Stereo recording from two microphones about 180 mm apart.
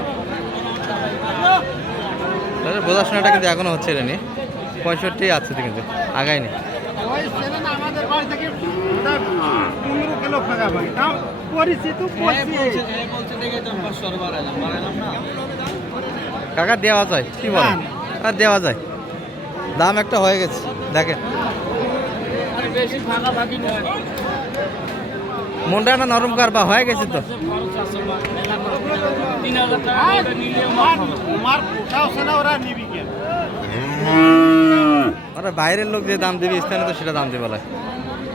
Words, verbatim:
বোঝাশোনাটা কিন্তু এখনো হচ্ছে নি, পঁয়ষট্টি আছে কিন্তু আগায়নি। কাকা দেওয়া যায় কি বলেন? আর দেওয়া যায়, দাম একটা হয়ে গেছে দেখেন। মনটা না নরম কারবা হয়ে গেছে তো। বাইরের লোক যে দাম দেবে স্থানে তো সেটা দাম দেবে বলে।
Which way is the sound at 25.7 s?
10° left (ahead or behind).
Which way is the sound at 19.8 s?
20° left (ahead or behind).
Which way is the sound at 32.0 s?
5° left (ahead or behind).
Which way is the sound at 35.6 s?
15° left (ahead or behind).